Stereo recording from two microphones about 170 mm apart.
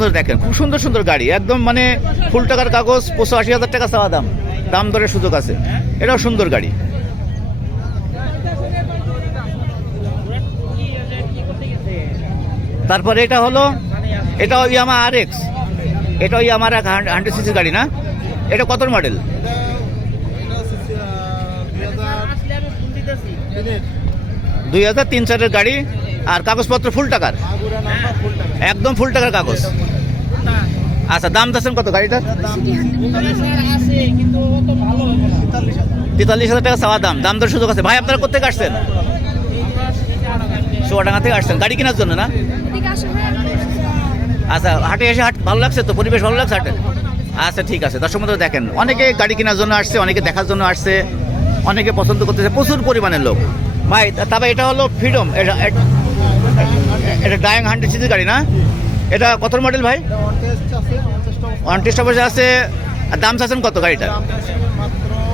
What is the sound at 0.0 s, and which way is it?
Speech, centre (ahead or behind).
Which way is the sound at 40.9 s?
Centre (ahead or behind).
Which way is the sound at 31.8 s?
20° right (ahead or behind).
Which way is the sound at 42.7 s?
30° right (ahead or behind).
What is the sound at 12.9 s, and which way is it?
Speech, 10° left (ahead or behind).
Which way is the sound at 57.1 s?
5° left (ahead or behind).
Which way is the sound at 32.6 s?
90° right.